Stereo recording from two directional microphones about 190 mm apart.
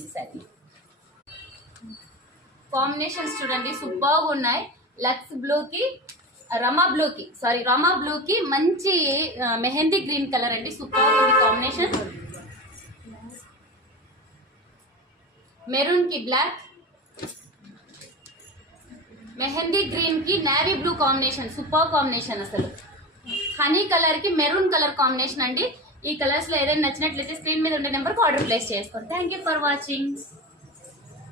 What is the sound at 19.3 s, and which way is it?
A woman's voice, 15° right (ahead or behind).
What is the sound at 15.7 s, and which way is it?
A woman's voice, 20° right (ahead or behind).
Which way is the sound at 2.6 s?
15° right (ahead or behind).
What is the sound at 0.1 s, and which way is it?
A woman's voice, 15° right (ahead or behind).